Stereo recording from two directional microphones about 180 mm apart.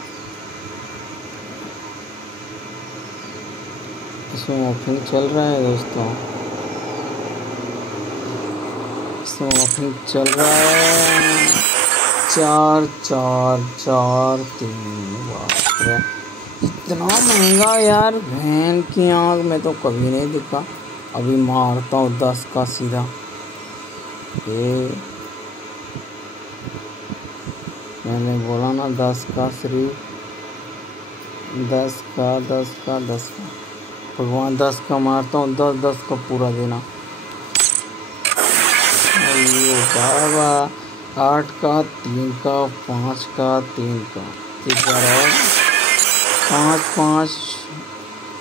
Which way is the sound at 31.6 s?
15° left (ahead or behind).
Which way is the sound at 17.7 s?
10° left (ahead or behind).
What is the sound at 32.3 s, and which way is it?
Speech, 15° left (ahead or behind).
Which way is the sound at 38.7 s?
70° right (ahead or behind).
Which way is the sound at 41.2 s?
5° left (ahead or behind).